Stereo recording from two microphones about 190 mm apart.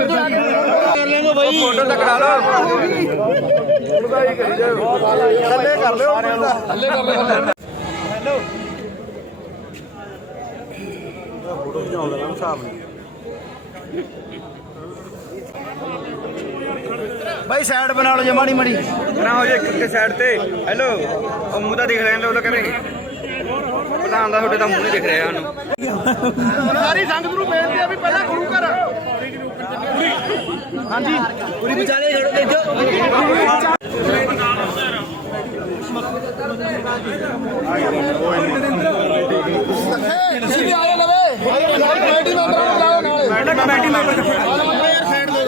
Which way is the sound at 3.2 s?
35° right (ahead or behind).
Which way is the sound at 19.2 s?
10° left (ahead or behind).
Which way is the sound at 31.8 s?
50° right (ahead or behind).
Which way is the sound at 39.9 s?
25° left (ahead or behind).